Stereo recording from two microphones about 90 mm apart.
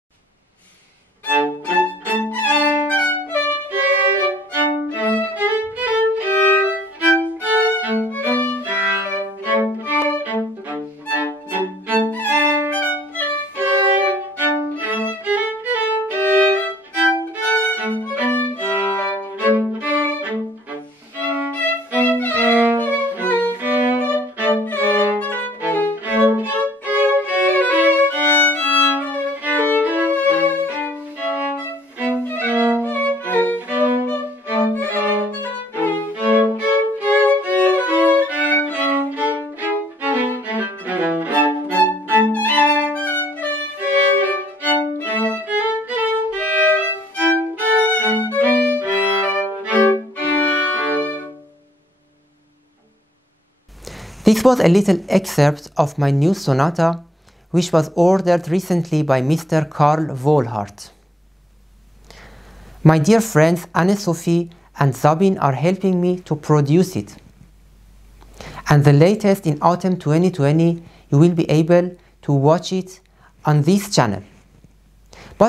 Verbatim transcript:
This was a little excerpt of my new sonata, which was ordered recently by Mister Karl Wohlhardt. My dear friends Anne-Sophie and Sabine are helping me to produce it. And the latest in autumn twenty twenty, you will be able to watch it on this channel. But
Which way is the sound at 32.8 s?
15° left (ahead or behind).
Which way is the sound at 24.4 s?
20° left (ahead or behind).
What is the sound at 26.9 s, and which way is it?
Violin, 20° right (ahead or behind).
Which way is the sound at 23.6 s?
20° right (ahead or behind).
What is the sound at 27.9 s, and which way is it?
Violin, 20° left (ahead or behind).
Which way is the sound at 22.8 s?
20° left (ahead or behind).